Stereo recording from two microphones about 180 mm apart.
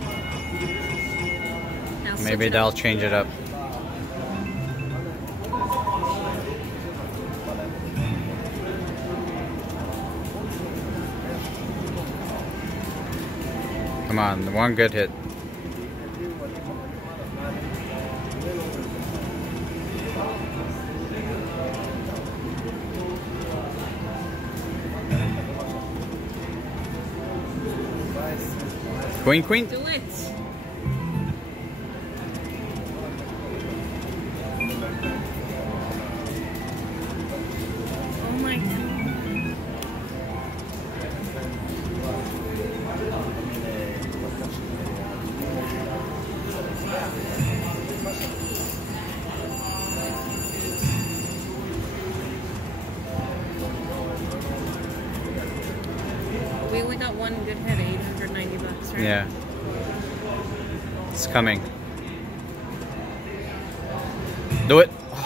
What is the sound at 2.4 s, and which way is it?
Speech, centre (ahead or behind).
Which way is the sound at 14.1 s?
Centre (ahead or behind).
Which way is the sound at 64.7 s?
5° right (ahead or behind).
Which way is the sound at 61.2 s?
5° right (ahead or behind).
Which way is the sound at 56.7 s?
75° right (ahead or behind).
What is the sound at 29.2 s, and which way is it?
Speech, centre (ahead or behind).